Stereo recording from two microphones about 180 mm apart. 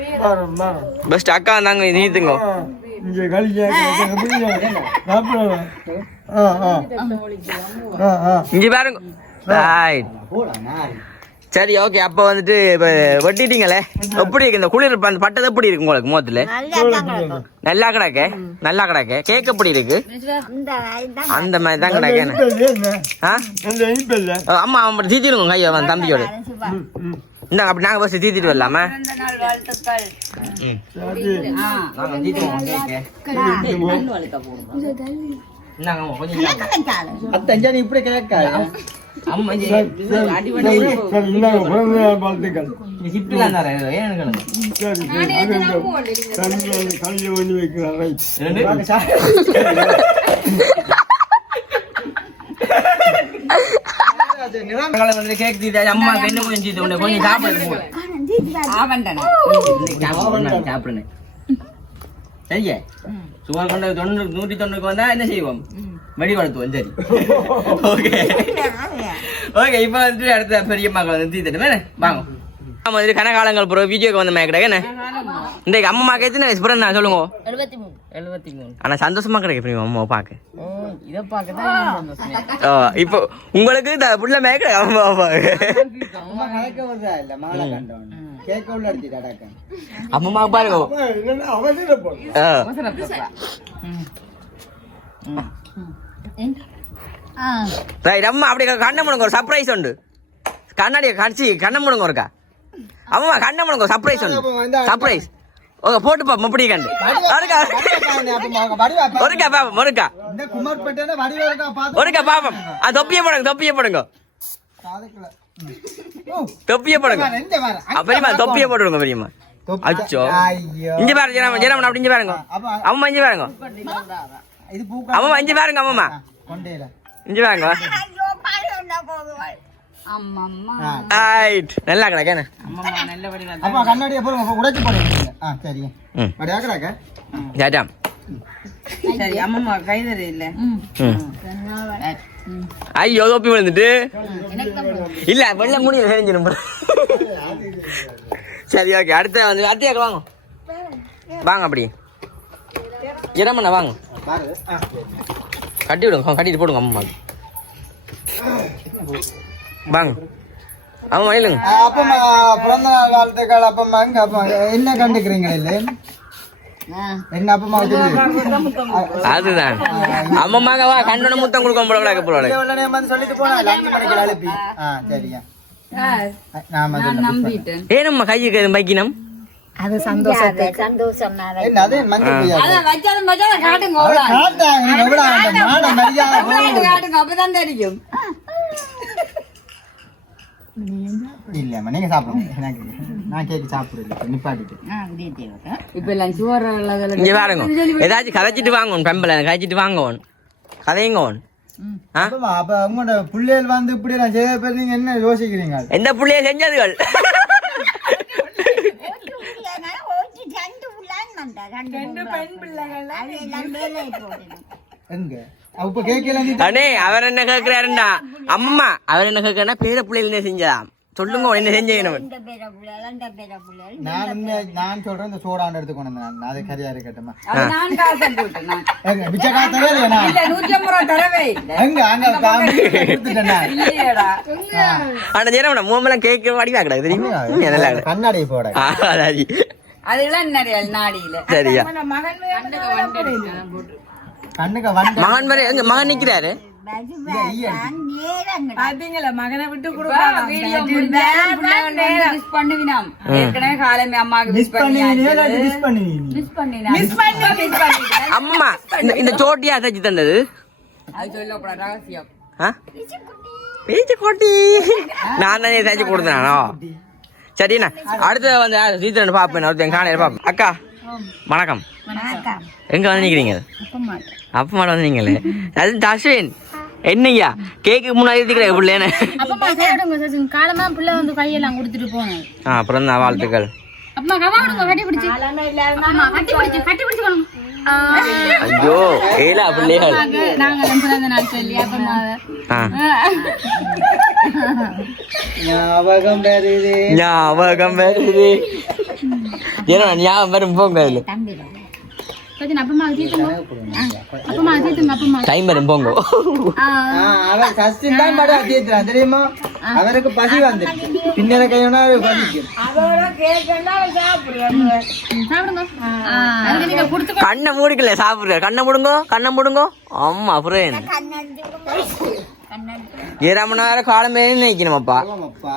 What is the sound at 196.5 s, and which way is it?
Speech, 10° left (ahead or behind).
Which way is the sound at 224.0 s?
10° right (ahead or behind).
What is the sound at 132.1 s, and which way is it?
Speech, 20° right (ahead or behind).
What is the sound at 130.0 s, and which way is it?
Speech, 25° left (ahead or behind).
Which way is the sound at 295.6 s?
55° right (ahead or behind).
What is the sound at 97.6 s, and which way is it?
A man's voice, 25° right (ahead or behind).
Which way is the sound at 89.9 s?
15° right (ahead or behind).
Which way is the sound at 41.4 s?
5° left (ahead or behind).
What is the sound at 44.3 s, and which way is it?
Speech, 35° right (ahead or behind).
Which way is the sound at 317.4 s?
15° right (ahead or behind).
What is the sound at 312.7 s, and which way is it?
Speech, 35° right (ahead or behind).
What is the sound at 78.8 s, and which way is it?
A man's voice, 15° right (ahead or behind).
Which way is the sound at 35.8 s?
Centre (ahead or behind).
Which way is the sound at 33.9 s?
35° right (ahead or behind).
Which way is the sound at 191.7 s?
10° right (ahead or behind).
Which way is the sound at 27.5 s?
15° right (ahead or behind).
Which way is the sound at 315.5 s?
5° right (ahead or behind).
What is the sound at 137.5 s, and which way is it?
Speech, 10° right (ahead or behind).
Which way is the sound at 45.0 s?
55° right (ahead or behind).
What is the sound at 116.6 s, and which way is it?
Speech, 10° right (ahead or behind).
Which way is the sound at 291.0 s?
Centre (ahead or behind).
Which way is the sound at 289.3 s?
15° right (ahead or behind).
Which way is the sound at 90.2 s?
30° right (ahead or behind).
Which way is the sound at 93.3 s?
20° right (ahead or behind).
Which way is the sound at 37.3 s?
60° right (ahead or behind).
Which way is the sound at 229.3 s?
15° right (ahead or behind).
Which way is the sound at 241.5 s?
15° right (ahead or behind).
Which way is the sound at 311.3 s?
60° right (ahead or behind).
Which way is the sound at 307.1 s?
60° right (ahead or behind).